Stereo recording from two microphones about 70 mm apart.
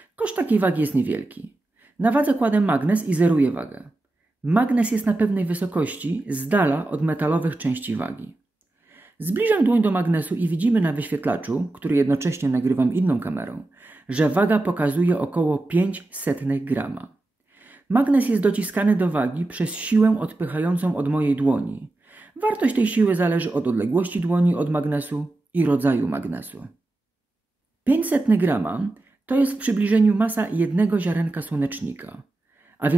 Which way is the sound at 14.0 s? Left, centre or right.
Centre.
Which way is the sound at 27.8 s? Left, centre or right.
Right.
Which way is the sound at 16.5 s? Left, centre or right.
Right.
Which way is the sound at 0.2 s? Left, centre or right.
Centre.